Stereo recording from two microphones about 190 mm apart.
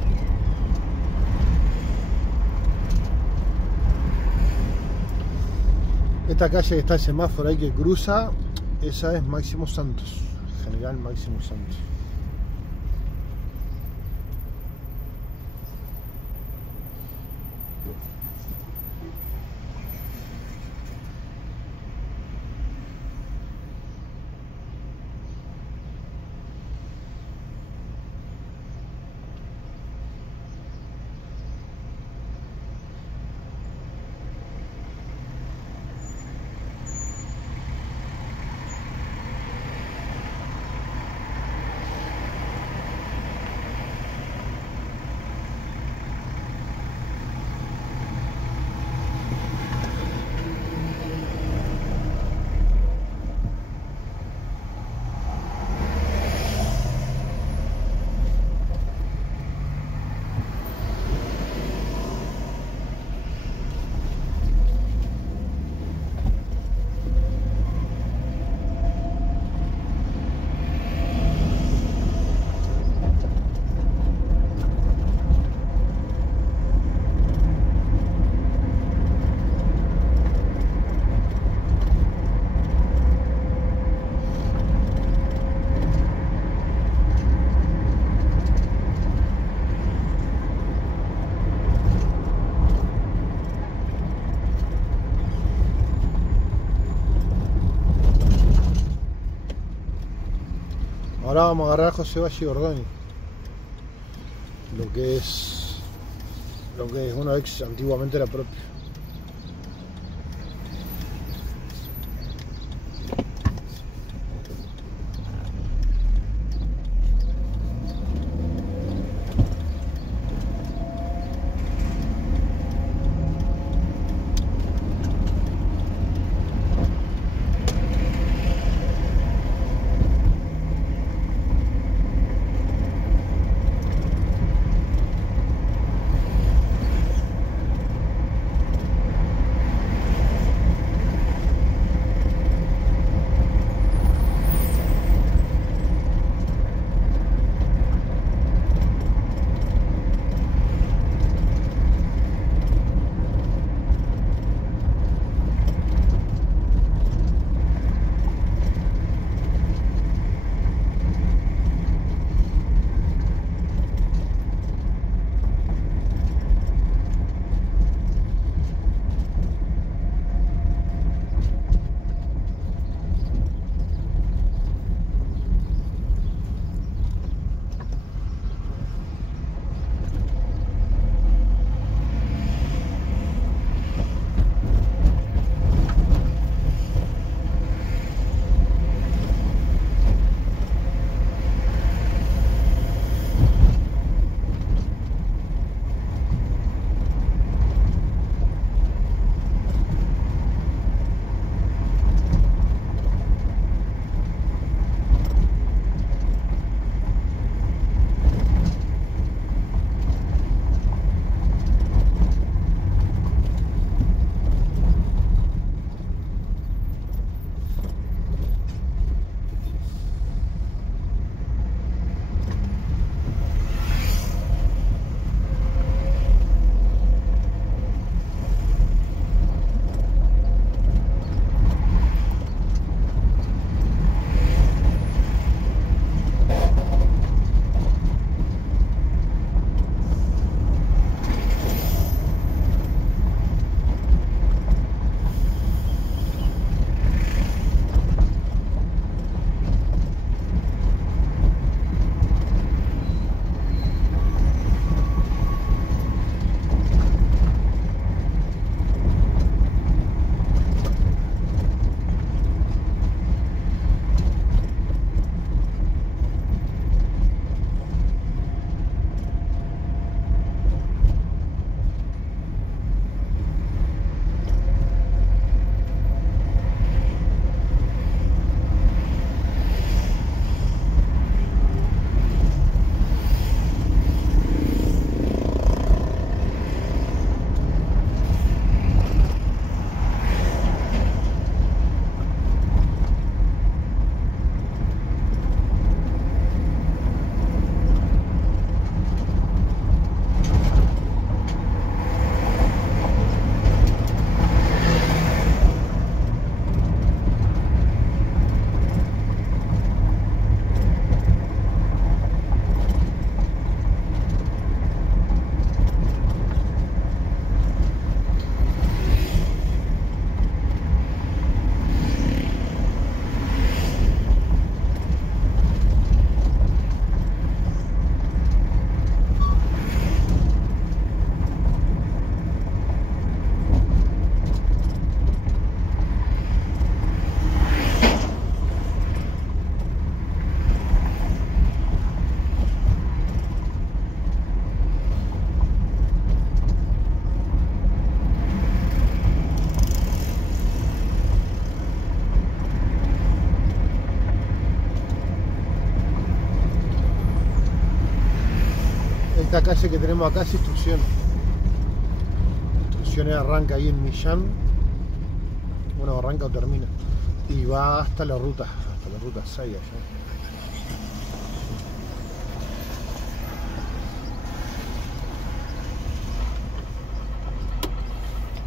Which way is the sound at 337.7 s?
45° left (ahead or behind).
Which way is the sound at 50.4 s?
50° left (ahead or behind).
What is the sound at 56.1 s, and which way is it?
Vehicle, 50° left (ahead or behind).